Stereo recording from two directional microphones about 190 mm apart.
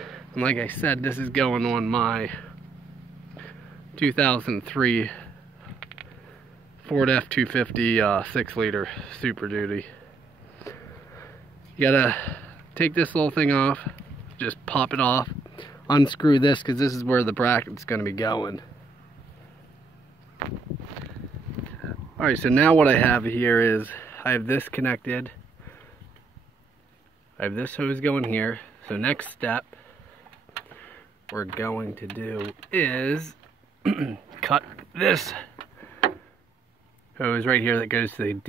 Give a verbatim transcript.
And like I said, this is going on my two thousand three Ford F two fifty uh, six liter Super Duty. You gotta take this little thing off, just pop it off, unscrew this because this is where the bracket's going to be going. Alright, so now what I have here is I have this connected. I have this hose going here. So next step we're going to do is cut this hose right here that goes to the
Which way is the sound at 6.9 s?
5° left (ahead or behind).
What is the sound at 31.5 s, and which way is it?
Speech, 15° left (ahead or behind).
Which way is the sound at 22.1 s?
5° left (ahead or behind).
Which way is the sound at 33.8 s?
Centre (ahead or behind).